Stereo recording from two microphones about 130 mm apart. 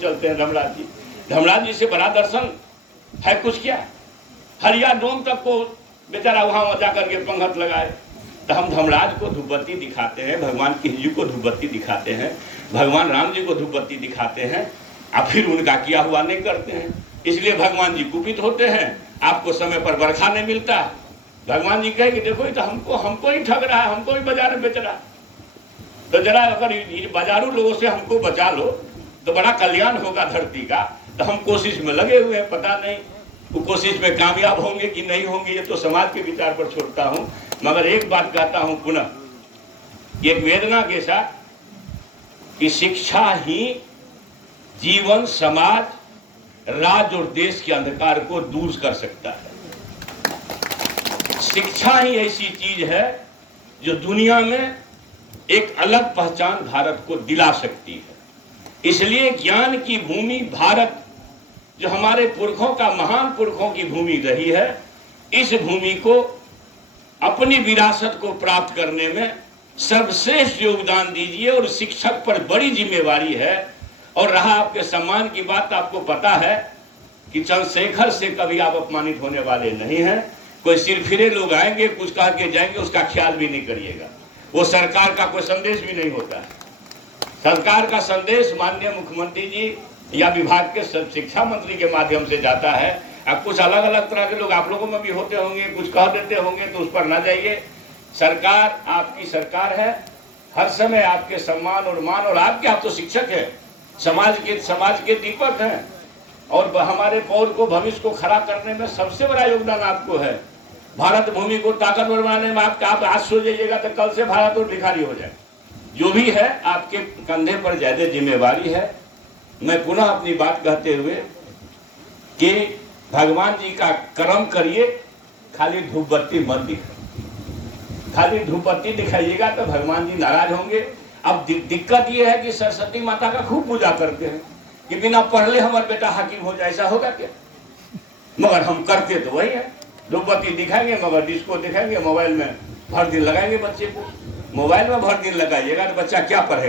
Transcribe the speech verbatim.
चलते हैं धर्मराज जी। धर्मराज जी से बड़ा दर्शन है कुछ क्या, हरिया डोम तक को बेचारा वहां जा करके पंगत लगाए। तो हम धर्मराज को धूपबत्ती दिखाते हैं, भगवान कृष्ण जी को धूपबत्ती दिखाते हैं, भगवान राम जी को धूपबत्ती दिखाते हैं, और फिर उनका किया हुआ नहीं करते हैं। इसलिए भगवान जी कुपित होते हैं, आपको समय पर बरखा नहीं मिलता। भगवान जी कहे कि देखो ये तो हमको हमको ही ठग रहा है, हमको ही बाजार में बेच रहा है, तो जरा अगर बाजारू लोगों से हमको बचा लो तो बड़ा कल्याण होगा धरती का। तो हम कोशिश में लगे हुए हैं, पता नहीं वो कोशिश में कामयाब होंगे कि नहीं होंगे, ये तो समाज के विचार पर छोड़ता हूँ। मगर एक बात कहता हूँ पुनः, एक वेदना के साथ कि शिक्षा ही जीवन, समाज, राज्य और देश के अंधकार को दूर कर सकता है। शिक्षा ही ऐसी चीज है जो दुनिया में एक अलग पहचान भारत को दिला सकती है। इसलिए ज्ञान की भूमि भारत, जो हमारे पुरखों का, महान पुरखों की भूमि रही है, इस भूमि को अपनी विरासत को प्राप्त करने में सर्वश्रेष्ठ योगदान दीजिए। और शिक्षक पर बड़ी जिम्मेवारी है। और रहा आपके सम्मान की बात, आपको पता है कि चंद्रशेखर से कभी आप अपमानित होने वाले नहीं हैं। कोई सिरफिरे लोग आएंगे, कुछ कह के जाएंगे, उसका ख्याल भी नहीं करिएगा। वो सरकार का कोई संदेश भी नहीं होता है। सरकार का संदेश माननीय मुख्यमंत्री जी या विभाग के शिक्षा मंत्री के माध्यम से जाता है। अब कुछ अलग अलग तरह के लोग आप लोगों में भी होते होंगे, कुछ कह देते होंगे, तो उस पर ना जाइए। सरकार आपकी सरकार है, हर समय आपके सम्मान और मान, और आपके आप तो शिक्षक हैं, समाज के समाज के दीपक हैं, और हमारे पौर को, भविष्य को खड़ा करने में सबसे बड़ा योगदान आपको है। भारत भूमि को ताकतवर बनाने में आपका, आप आज सो जाइएगा तो कल से भारत और भिखारी हो जाए। जो भी है आपके कंधे पर ज्यादा जिम्मेवारी है। मैं पुनः अपनी बात कहते हुए कि भगवान जी का कर्म करिए, खाली धूप बत्ती मत दिखाइए। खाली धूप बत्ती दिखाइएगा तो भगवान जी नाराज होंगे। अब दिक्कत ये है कि सरस्वती माता का खूब पूजा करते हैं कि बिना पढ़ले हमारा बेटा हाकिम हो जाए, ऐसा होगा क्या? मगर हम करते तो वही है, धूप बत्ती दिखाएंगे, मगर डिस्को दिखाएंगे, मोबाइल में भर दिन लगाएंगे। बच्चे को मोबाइल में भर दिन लगाइएगा तो बच्चा क्या पढ़ेगा?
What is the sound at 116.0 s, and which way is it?
A man's voice, 50° left (ahead or behind).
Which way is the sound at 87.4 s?
55° left (ahead or behind).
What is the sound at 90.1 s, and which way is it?
A man's voice, 55° left (ahead or behind).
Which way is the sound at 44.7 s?
55° left (ahead or behind).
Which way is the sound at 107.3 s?
55° left (ahead or behind).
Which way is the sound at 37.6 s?
55° left (ahead or behind).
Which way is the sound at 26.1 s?
55° left (ahead or behind).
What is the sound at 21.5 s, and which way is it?
A man's voice, 60° left (ahead or behind).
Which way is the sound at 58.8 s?
60° left (ahead or behind).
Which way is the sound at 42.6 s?
60° left (ahead or behind).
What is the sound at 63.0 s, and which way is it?
A man's voice, 55° left (ahead or behind).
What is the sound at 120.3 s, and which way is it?
A man's voice, 60° left (ahead or behind).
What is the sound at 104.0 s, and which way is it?
A man's voice, 55° left (ahead or behind).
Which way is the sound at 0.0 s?
55° left (ahead or behind).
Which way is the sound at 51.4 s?
55° left (ahead or behind).